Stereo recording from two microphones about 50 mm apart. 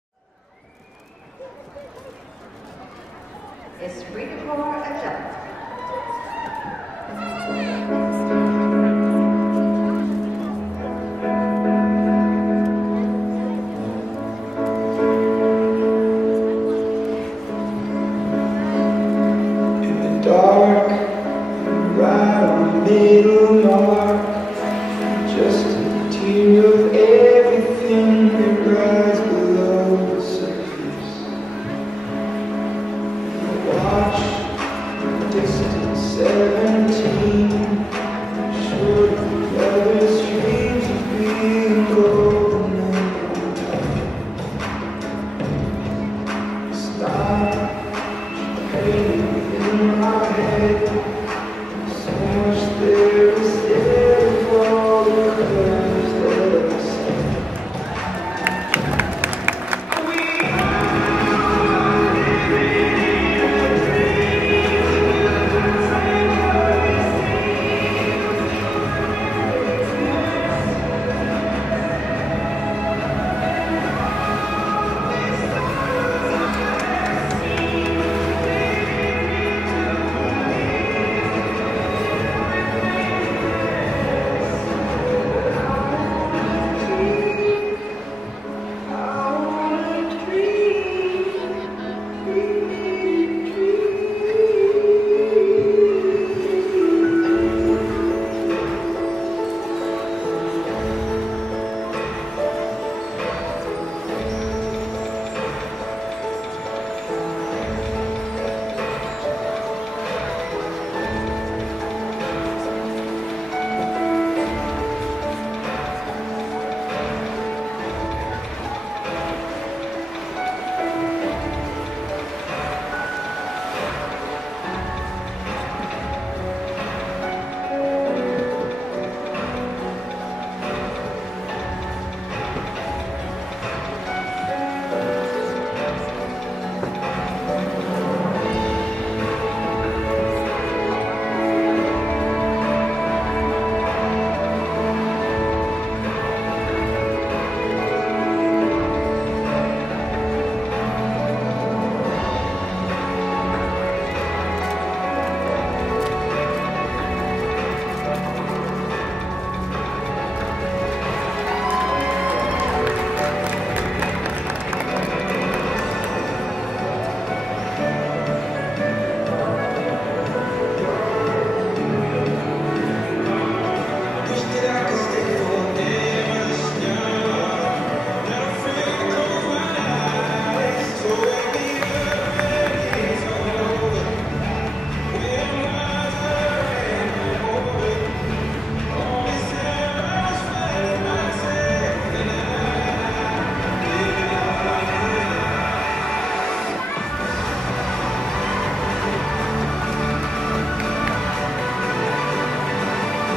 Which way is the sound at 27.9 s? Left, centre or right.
Centre.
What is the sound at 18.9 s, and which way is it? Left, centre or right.
Boat, centre.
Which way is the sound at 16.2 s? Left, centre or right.
Centre.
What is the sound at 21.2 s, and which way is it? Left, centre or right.
Music, centre.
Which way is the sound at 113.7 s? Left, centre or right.
Centre.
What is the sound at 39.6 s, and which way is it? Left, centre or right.
Music, centre.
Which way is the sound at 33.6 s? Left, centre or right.
Centre.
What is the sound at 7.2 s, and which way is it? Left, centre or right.
Music, right.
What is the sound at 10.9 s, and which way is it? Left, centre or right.
Music, centre.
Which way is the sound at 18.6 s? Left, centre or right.
Centre.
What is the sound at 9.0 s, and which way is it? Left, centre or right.
Music, centre.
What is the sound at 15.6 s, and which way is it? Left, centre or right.
Music, right.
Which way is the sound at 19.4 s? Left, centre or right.
Centre.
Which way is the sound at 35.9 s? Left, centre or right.
Centre.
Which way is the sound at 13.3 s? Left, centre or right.
Right.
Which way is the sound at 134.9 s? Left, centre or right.
Centre.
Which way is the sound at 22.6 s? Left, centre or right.
Centre.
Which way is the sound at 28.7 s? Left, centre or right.
Centre.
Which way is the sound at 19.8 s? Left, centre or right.
Centre.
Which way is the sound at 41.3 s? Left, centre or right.
Centre.